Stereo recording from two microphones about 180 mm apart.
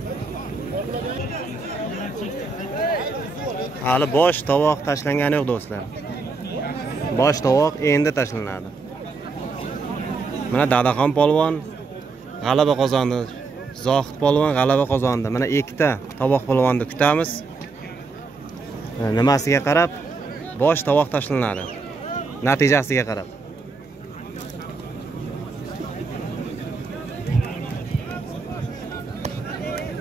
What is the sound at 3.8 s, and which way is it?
Speech, 10° left (ahead or behind).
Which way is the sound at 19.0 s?
20° left (ahead or behind).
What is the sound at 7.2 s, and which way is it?
Speech, 20° left (ahead or behind).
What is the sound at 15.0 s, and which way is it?
Speech, 15° left (ahead or behind).